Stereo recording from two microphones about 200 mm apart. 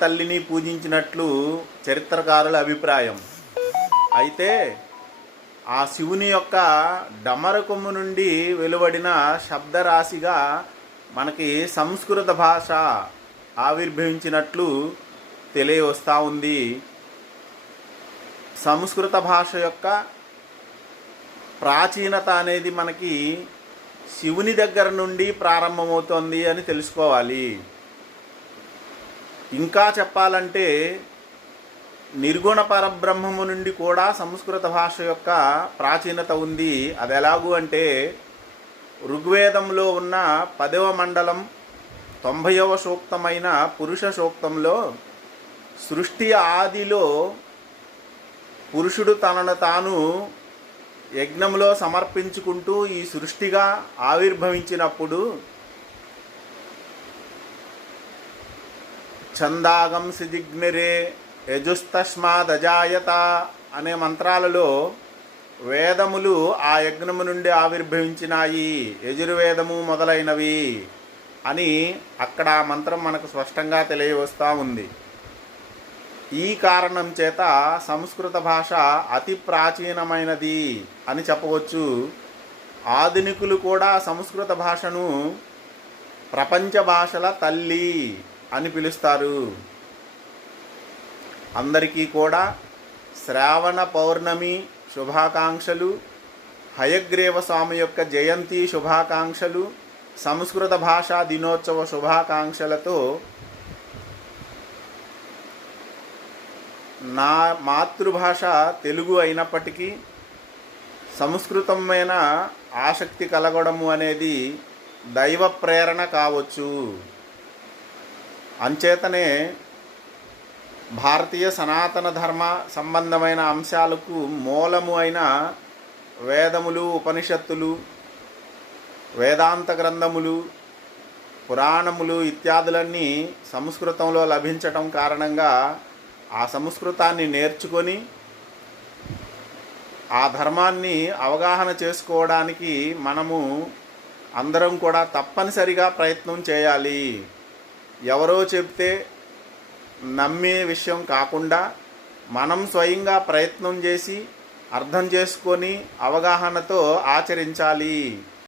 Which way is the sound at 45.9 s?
15° right (ahead or behind).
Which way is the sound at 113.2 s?
15° right (ahead or behind).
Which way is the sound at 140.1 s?
15° right (ahead or behind).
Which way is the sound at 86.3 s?
15° right (ahead or behind).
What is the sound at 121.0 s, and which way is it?
A man's voice, 15° right (ahead or behind).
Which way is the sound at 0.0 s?
15° right (ahead or behind).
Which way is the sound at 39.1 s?
10° right (ahead or behind).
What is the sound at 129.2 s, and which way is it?
A man's voice, 15° right (ahead or behind).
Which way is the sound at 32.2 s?
15° right (ahead or behind).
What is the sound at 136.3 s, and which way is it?
A man's voice, 15° right (ahead or behind).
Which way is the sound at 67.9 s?
15° right (ahead or behind).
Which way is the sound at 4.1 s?
15° right (ahead or behind).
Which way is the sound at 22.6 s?
15° right (ahead or behind).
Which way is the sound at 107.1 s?
15° right (ahead or behind).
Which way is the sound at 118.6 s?
15° right (ahead or behind).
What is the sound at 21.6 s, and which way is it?
Speech, 15° right (ahead or behind).